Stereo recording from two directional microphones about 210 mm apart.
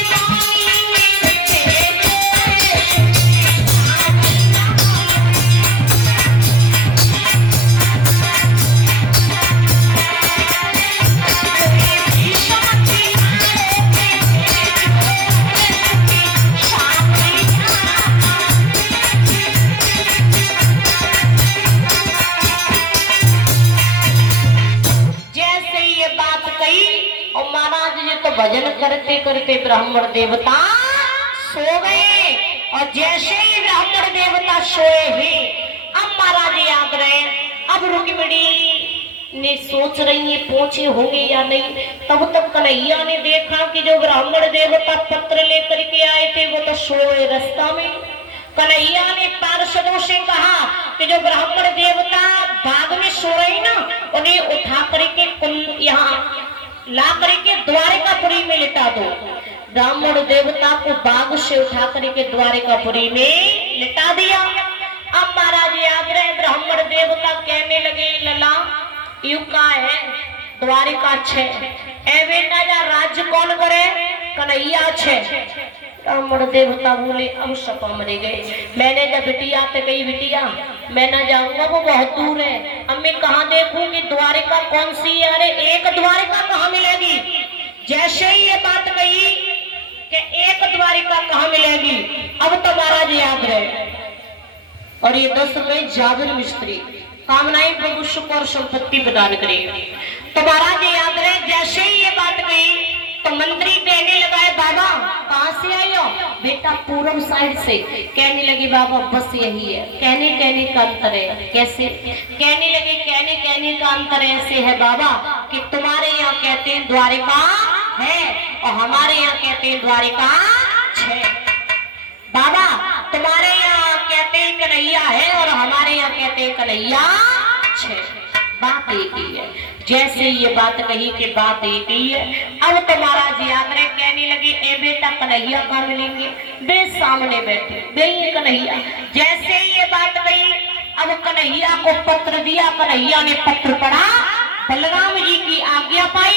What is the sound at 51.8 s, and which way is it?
A woman's voice, 40° left (ahead or behind).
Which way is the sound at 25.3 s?
20° left (ahead or behind).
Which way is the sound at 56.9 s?
45° left (ahead or behind).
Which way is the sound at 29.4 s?
20° left (ahead or behind).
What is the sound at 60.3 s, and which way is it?
Speech, 45° left (ahead or behind).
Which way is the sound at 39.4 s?
30° left (ahead or behind).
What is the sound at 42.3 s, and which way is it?
A woman's voice, 35° left (ahead or behind).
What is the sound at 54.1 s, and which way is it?
A woman's voice, 40° left (ahead or behind).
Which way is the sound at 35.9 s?
25° left (ahead or behind).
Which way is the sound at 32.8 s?
20° left (ahead or behind).